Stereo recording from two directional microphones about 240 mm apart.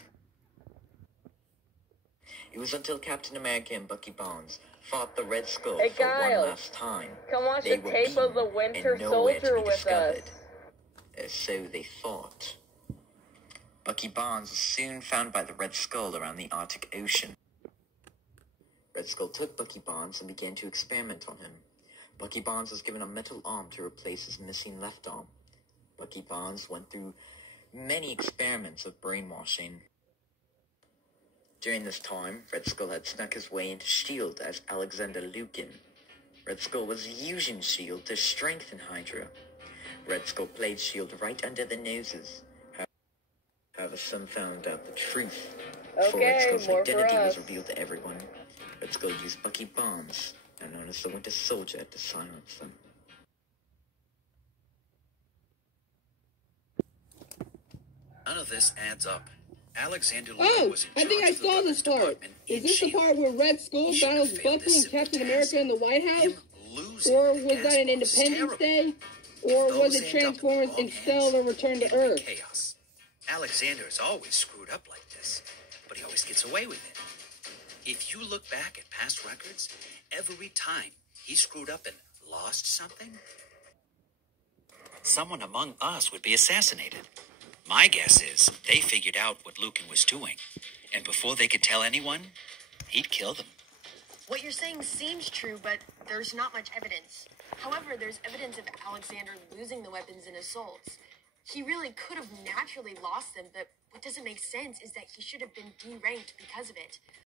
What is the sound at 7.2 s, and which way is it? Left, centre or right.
Speech, centre.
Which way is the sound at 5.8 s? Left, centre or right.
Centre.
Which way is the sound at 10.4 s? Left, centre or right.
Centre.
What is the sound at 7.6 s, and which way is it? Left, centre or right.
Speech, centre.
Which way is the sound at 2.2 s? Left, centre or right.
Centre.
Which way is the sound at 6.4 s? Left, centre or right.
Centre.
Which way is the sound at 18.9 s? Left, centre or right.
Centre.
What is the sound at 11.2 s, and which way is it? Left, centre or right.
Speech, centre.